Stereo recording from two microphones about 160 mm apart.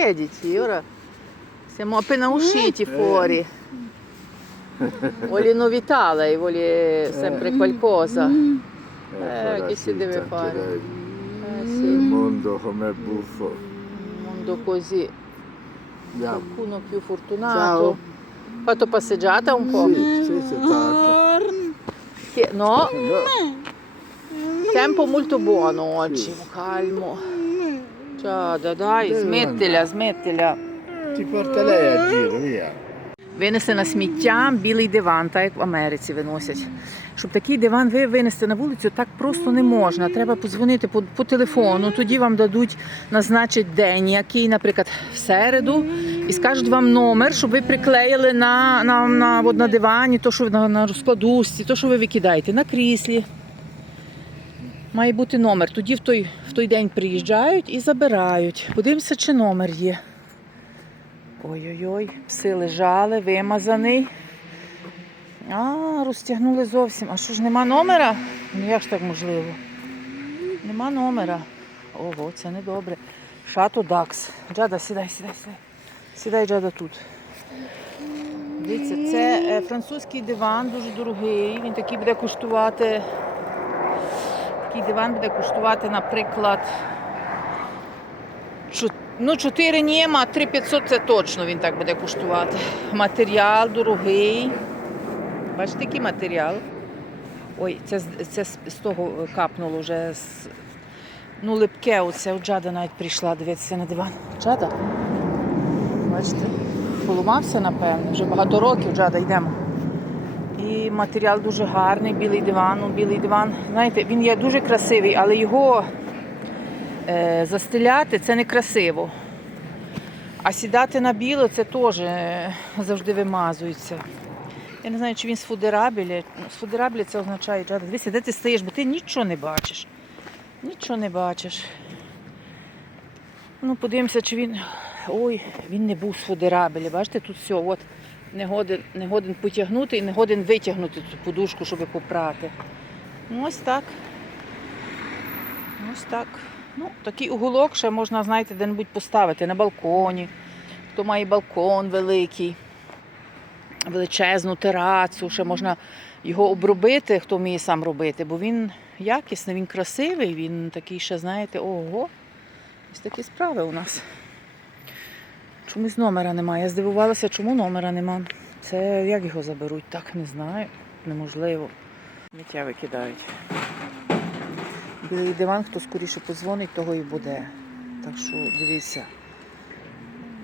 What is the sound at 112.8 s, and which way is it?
Speech, 10° right (ahead or behind).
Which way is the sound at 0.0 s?
20° left (ahead or behind).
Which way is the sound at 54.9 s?
30° right (ahead or behind).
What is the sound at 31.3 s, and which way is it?
Speech, 45° right (ahead or behind).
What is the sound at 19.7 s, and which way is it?
Speech, 20° right (ahead or behind).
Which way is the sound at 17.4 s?
20° right (ahead or behind).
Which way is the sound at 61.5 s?
20° right (ahead or behind).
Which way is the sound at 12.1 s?
20° right (ahead or behind).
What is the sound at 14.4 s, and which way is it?
Speech, centre (ahead or behind).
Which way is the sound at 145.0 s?
90° right.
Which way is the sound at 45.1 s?
25° right (ahead or behind).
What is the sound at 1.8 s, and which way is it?
Speech, centre (ahead or behind).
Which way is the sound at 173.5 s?
10° left (ahead or behind).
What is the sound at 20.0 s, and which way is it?
Speech, 40° left (ahead or behind).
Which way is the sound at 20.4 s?
40° left (ahead or behind).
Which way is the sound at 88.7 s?
Centre (ahead or behind).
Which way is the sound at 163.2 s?
20° right (ahead or behind).